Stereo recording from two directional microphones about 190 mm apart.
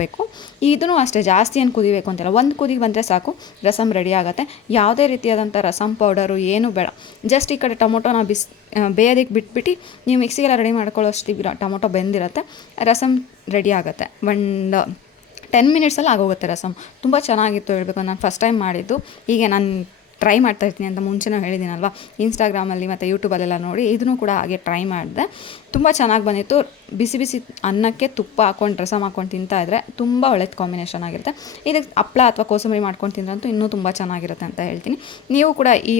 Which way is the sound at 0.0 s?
30° left (ahead or behind).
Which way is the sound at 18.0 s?
35° left (ahead or behind).